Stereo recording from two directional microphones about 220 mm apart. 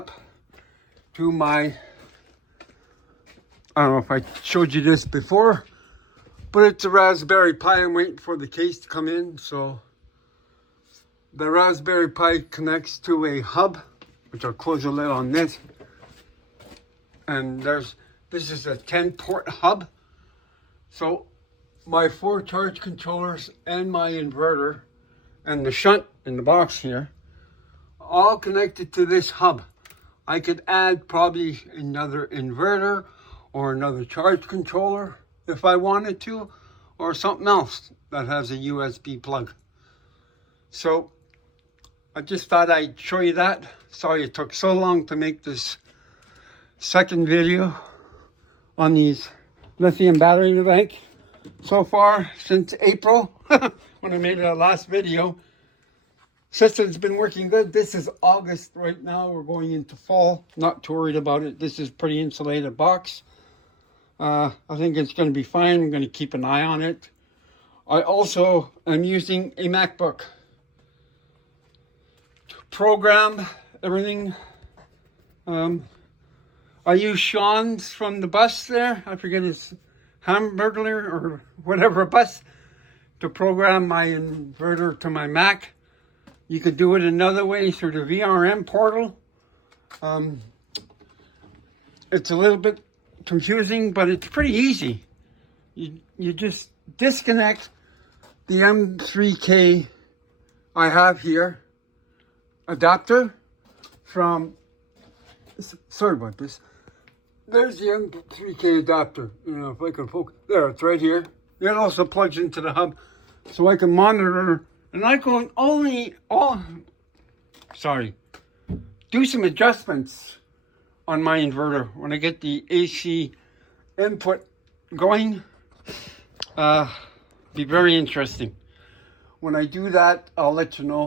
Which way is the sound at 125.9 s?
5° left (ahead or behind).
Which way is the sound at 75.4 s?
25° left (ahead or behind).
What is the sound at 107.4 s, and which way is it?
Speech, 20° left (ahead or behind).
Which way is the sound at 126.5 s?
Centre (ahead or behind).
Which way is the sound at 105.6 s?
10° right (ahead or behind).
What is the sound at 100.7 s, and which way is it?
A man's voice, 5° left (ahead or behind).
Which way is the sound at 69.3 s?
25° left (ahead or behind).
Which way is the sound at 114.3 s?
5° left (ahead or behind).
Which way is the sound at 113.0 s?
20° right (ahead or behind).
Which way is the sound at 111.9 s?
10° right (ahead or behind).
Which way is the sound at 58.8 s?
65° left (ahead or behind).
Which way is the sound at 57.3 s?
40° left (ahead or behind).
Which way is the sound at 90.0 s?
20° right (ahead or behind).